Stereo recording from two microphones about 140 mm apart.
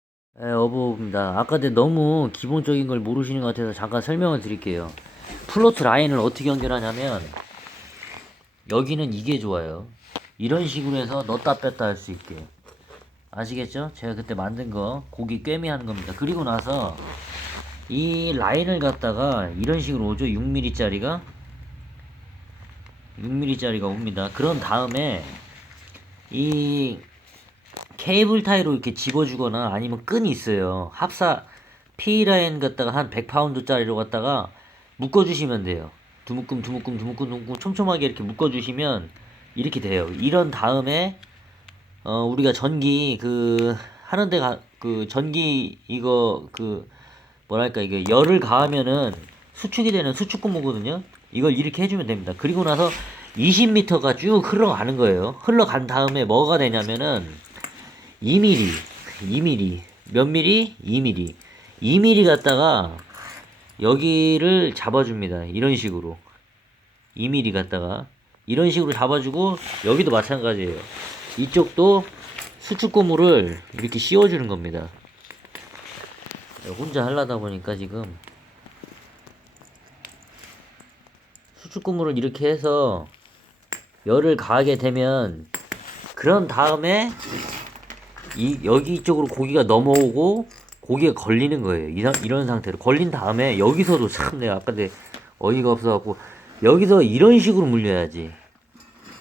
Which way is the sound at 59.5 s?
25° right (ahead or behind).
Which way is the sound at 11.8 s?
15° right (ahead or behind).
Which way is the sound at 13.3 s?
5° right (ahead or behind).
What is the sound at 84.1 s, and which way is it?
Speech, 5° right (ahead or behind).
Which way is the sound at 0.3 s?
15° left (ahead or behind).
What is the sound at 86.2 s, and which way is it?
Speech, 20° right (ahead or behind).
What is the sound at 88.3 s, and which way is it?
Speech, 10° right (ahead or behind).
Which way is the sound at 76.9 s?
5° right (ahead or behind).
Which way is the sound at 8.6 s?
5° right (ahead or behind).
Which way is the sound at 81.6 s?
5° right (ahead or behind).